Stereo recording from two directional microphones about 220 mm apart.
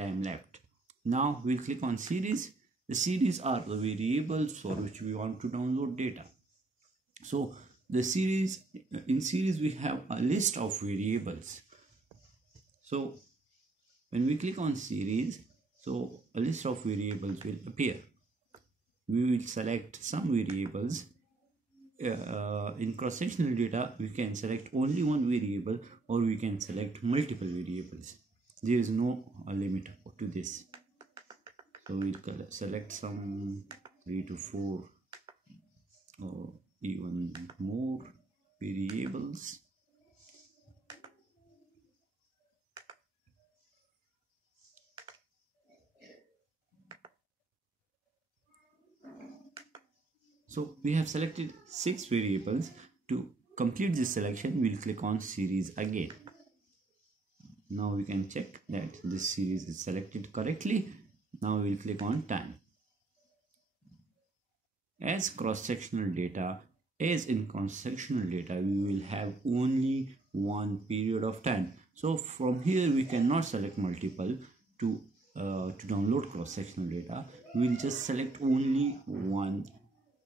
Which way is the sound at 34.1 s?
35° right (ahead or behind).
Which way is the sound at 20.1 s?
35° right (ahead or behind).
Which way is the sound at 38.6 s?
35° right (ahead or behind).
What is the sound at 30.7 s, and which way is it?
Music, 20° right (ahead or behind).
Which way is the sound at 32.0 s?
35° right (ahead or behind).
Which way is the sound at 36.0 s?
30° right (ahead or behind).